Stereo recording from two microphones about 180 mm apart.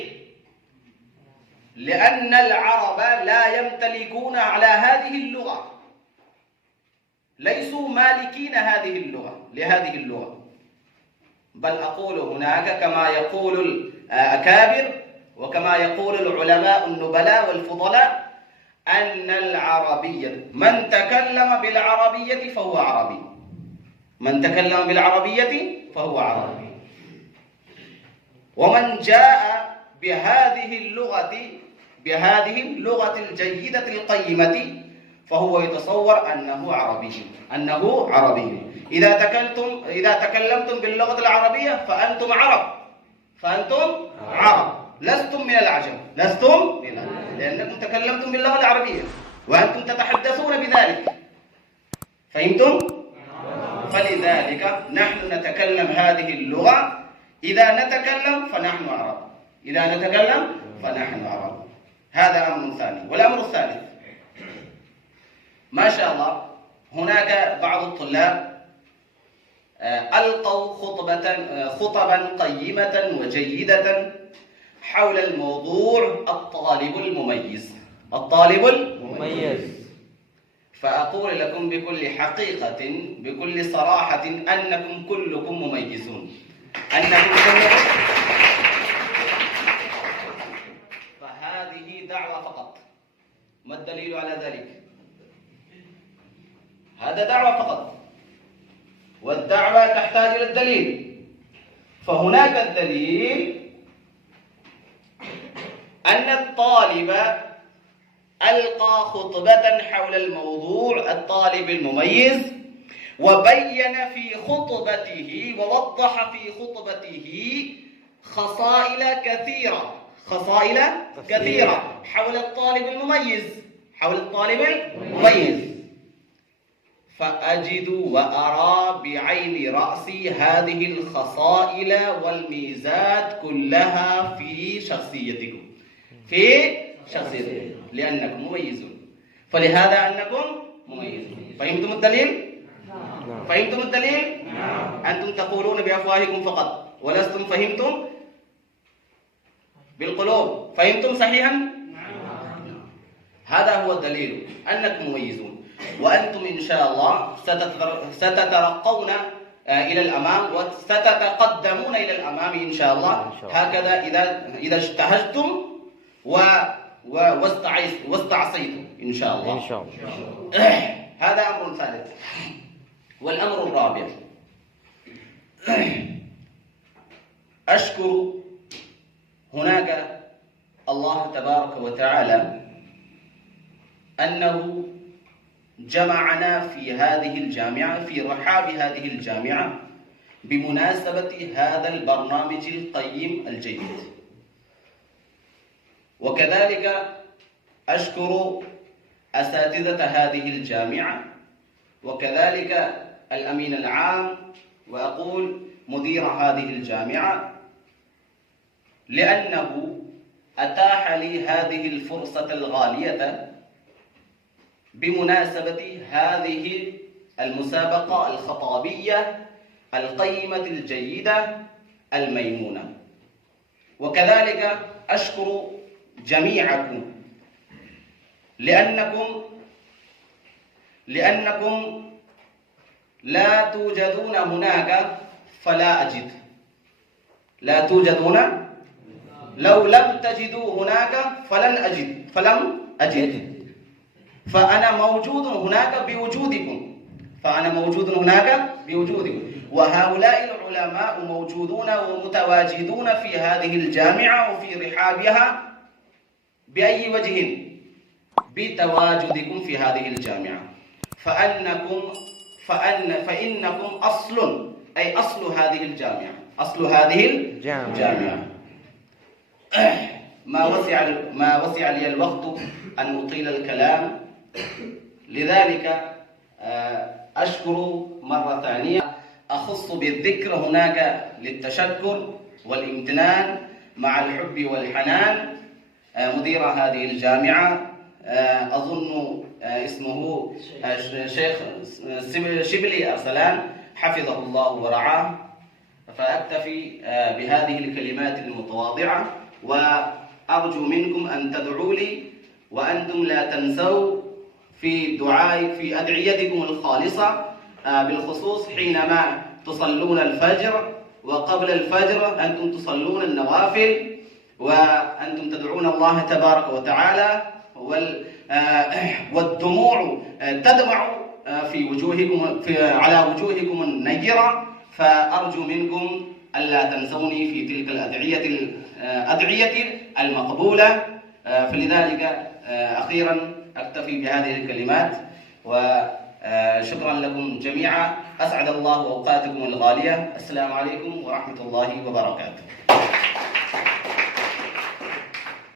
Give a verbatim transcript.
لأن العرب لا يمتلكون على هذه اللغة، ليسوا مالكين هذه اللغة لهذه اللغة. بل أقول هناك كما يقول الأكابر وكما يقول العلماء النبلاء والفضلاء أن العربية من تكلم بالعربية فهو عربي، من تكلم بالعربية فهو عربي، ومن جاء بهذه اللغة بهذه اللغة الجيدة القيمة فهو يتصور أنه عربي أنه عربي. إذا تكلمتم إذا تكلمتم باللغة العربية فأنتم عرب فأنتم عرب لستم من العجم لستم من العجم لأنكم تكلمتم باللغة العربية وأنتم تتحدثون بذلك. فهمتم؟ فلذلك نحن نتكلم هذه اللغة. إذا نتكلم فنحن عرب، إذا نتكلم فنحن عرب. هذا أمر ثاني. والأمر الثالث، ما شاء الله هناك بعض الطلاب ألقوا خطبة خطبا قيمة وجيدة حول الموضوع الطالب المميز الطالب المميز. فأقول لكم بكل حقيقة بكل صراحة أنكم كلكم مميزون، أنكم كلكم. فهذه دعوة فقط. ما الدليل على ذلك؟ هذا دعوة فقط، والدعوة تحتاج إلى الدليل. فهناك الدليل أن الطالب ألقى خطبة حول الموضوع الطالب المميز، وبين في خطبته ووضح في خطبته خصائل كثيرة خصائل كثيرة حول الطالب المميز حول الطالب المميز. فأجد وأرى بعين رأسي هذه الخصائل والميزات كلها في شخصيتكم في شخصيتكم لأنكم مميزون، فلهذا أنكم مميزون. فهمتم الدليل؟ فهمتم الدليل؟ أنتم تقولون بأفواهكم فقط ولستم فهمتم بالقلوب. فهمتم صحيحا؟ هذا هو الدليل أنكم مميزون، وأنتم إن شاء الله ستترقون إلى الأمام وستتقدمون إلى الأمام إن شاء الله. هكذا إذا إذا اجتهدتم و واستعصيتم إن شاء الله. إن شاء الله. هذا أمر ثالث. والأمر الرابع، أشكر هناك الله تبارك وتعالى أنه جمعنا في هذه الجامعة في رحاب هذه الجامعة بمناسبة هذا البرنامج القيم الجيد. وكذلك أشكر أساتذة هذه الجامعة وكذلك الأمين العام وأقول مدير هذه الجامعة، لأنه أتاح لي هذه الفرصة الغالية بمناسبة هذه المسابقة الخطابية القيمة الجيدة الميمونة. وكذلك أشكر جميعكم لأنكم لأنكم لا توجدون هناك فلا أجد، لا توجدون لو لم تجدوا هناك فلن أجد فلم أجد فأنا موجود هناك بوجودكم فأنا موجود هناك بوجودكم وهؤلاء العلماء موجودون ومتواجدون في هذه الجامعة وفي رحابها بأي وجه؟ بتواجدكم في هذه الجامعة. فأنكم فأن فإنكم أصل أي أصل هذه الجامعة أصل هذه الجامعة. ما وسع ما وسع لي الوقت أن أطيل الكلام، لذلك أشكر مرة ثانية. أخص بالذكر هناك للتشكر والامتنان مع الحب والحنان مدير هذه الجامعة، أظن اسمه شيخ شبلي أرسلان حفظه الله ورعاه. فأكتفي بهذه الكلمات المتواضعة وأرجو منكم أن تدعوا لي وأنتم لا تنسوا في دعاء في أدعيتكم الخالصة، بالخصوص حينما تصلون الفجر وقبل الفجر أنتم تصلون النوافل وأنتم تدعون الله تبارك وتعالى والدموع تدمع في وجوهكم في على وجوهكم النيرة. فأرجو منكم ألا تنسوني في تلك الأدعية الأدعية المقبولة. فلذلك أخيرا أكتفي بهذه الكلمات وشكرا لكم جميعا. أسعد الله أوقاتكم الغالية. السلام عليكم ورحمة الله وبركاته.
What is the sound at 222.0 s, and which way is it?
A man's voice, 55° left (ahead or behind).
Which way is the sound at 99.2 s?
30° left (ahead or behind).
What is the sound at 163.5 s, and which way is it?
Speech, 60° left (ahead or behind).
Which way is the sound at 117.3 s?
65° left (ahead or behind).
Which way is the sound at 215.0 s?
60° left (ahead or behind).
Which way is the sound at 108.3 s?
55° left (ahead or behind).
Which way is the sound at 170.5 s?
60° left (ahead or behind).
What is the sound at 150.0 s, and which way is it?
A man's voice, 55° left (ahead or behind).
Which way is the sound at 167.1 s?
60° left (ahead or behind).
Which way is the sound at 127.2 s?
60° left (ahead or behind).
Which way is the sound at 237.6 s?
55° left (ahead or behind).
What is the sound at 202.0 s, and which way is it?
A man's voice, 55° left (ahead or behind).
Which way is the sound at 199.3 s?
55° left (ahead or behind).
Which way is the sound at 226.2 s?
60° left (ahead or behind).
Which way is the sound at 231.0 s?
55° left (ahead or behind).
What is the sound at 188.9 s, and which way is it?
A man's voice, 55° left (ahead or behind).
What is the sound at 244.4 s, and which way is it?
A man's voice, 50° left (ahead or behind).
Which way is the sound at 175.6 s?
55° left (ahead or behind).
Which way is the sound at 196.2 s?
55° left (ahead or behind).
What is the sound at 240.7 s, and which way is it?
A man's voice, 55° left (ahead or behind).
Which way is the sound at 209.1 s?
55° left (ahead or behind).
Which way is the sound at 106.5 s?
35° left (ahead or behind).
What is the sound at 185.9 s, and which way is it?
A man's voice, 55° left (ahead or behind).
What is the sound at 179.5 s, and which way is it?
A man's voice, 55° left (ahead or behind).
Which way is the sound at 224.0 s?
55° left (ahead or behind).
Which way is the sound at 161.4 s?
60° left (ahead or behind).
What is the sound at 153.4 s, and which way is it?
A man's voice, 55° left (ahead or behind).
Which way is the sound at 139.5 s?
60° left (ahead or behind).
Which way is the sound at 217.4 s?
55° left (ahead or behind).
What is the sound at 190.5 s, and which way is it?
A man's voice, 55° left (ahead or behind).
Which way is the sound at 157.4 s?
55° left (ahead or behind).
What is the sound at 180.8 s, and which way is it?
Speech, 55° left (ahead or behind).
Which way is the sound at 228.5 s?
55° left (ahead or behind).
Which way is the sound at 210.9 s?
55° left (ahead or behind).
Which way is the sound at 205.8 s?
55° left (ahead or behind).